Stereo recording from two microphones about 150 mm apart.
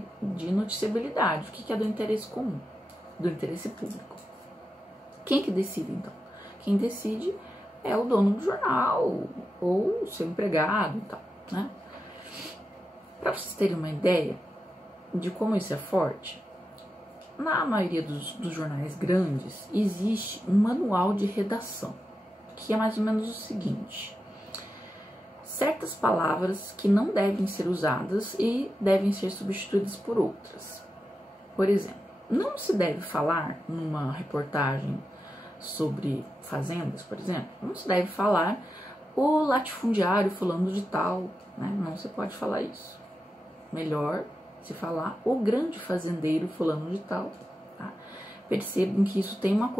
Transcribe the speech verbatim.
de noticiabilidade. O que é do interesse comum? Do interesse público. Quem que decide, então? Quem decide é o dono do jornal ou o seu empregado e tal, né? Para vocês terem uma ideia de como isso é forte, na maioria dos, dos jornais grandes existe um manual de redação, que é mais ou menos o seguinte: certas palavras que não devem ser usadas e devem ser substituídas por outras. Por exemplo, não se deve falar numa reportagem sobre fazendas, por exemplo, não se deve falar o latifundiário fulano de tal, né? Não se pode falar isso. Melhor se falar o grande fazendeiro fulano de tal, tá? Percebam que isso tem uma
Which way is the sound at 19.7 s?
10° right (ahead or behind).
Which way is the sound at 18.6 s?
20° left (ahead or behind).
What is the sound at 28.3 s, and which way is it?
A woman's voice, 10° right (ahead or behind).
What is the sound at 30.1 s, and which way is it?
Speech, 10° left (ahead or behind).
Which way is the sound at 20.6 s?
25° left (ahead or behind).